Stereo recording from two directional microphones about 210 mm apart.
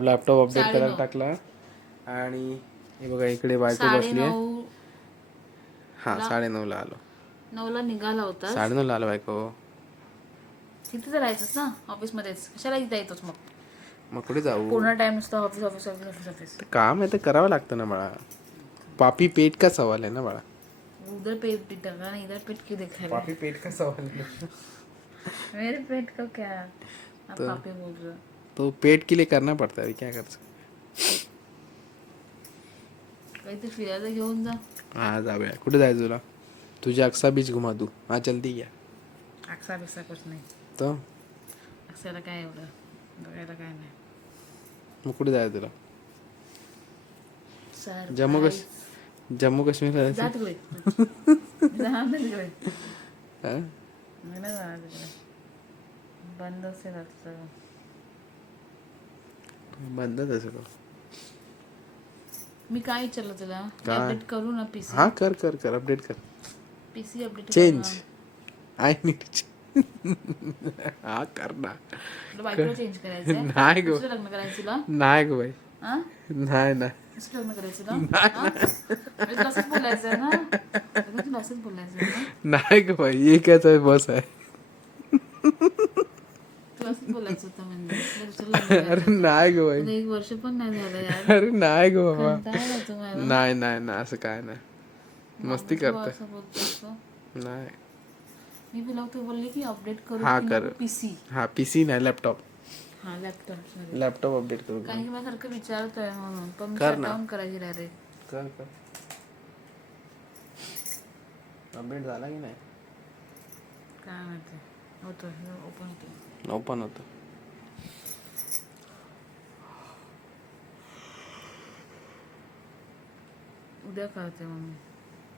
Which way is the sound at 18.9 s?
30° left (ahead or behind).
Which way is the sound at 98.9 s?
5° right (ahead or behind).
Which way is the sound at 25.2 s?
15° left (ahead or behind).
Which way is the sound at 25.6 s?
5° right (ahead or behind).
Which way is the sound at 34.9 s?
45° left (ahead or behind).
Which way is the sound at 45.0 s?
30° left (ahead or behind).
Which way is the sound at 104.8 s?
10° left (ahead or behind).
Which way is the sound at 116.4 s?
5° left (ahead or behind).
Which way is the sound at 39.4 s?
10° right (ahead or behind).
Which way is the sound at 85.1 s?
35° left (ahead or behind).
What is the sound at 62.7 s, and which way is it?
Speech, 10° right (ahead or behind).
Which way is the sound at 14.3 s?
Centre (ahead or behind).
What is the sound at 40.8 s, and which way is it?
Speech, 20° left (ahead or behind).